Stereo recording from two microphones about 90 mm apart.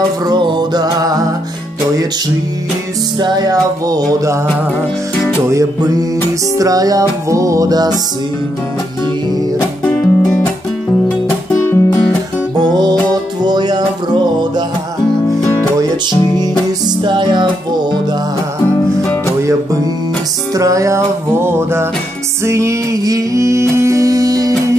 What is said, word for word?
врода, то є чистая вода, то є бистрая вода синіх гір. Бо твоя врода, то є чистая вода, то є бистрая вода синіх гір.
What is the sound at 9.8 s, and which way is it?
Music, 15° left (ahead or behind).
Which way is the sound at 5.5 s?
40° right (ahead or behind).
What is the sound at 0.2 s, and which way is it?
Music, 55° right (ahead or behind).